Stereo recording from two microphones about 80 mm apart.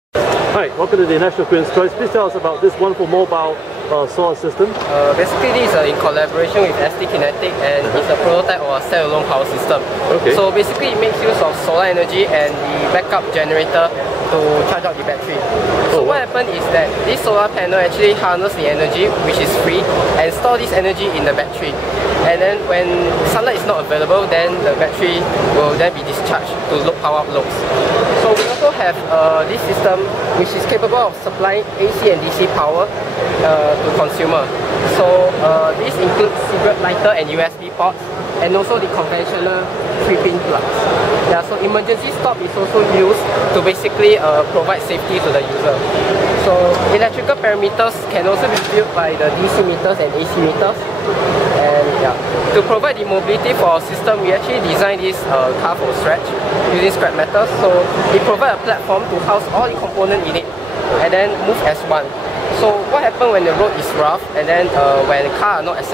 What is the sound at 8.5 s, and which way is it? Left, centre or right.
Speech, centre.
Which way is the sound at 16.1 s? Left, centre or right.
Centre.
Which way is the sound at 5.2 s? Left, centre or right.
Centre.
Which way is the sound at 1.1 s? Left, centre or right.
Right.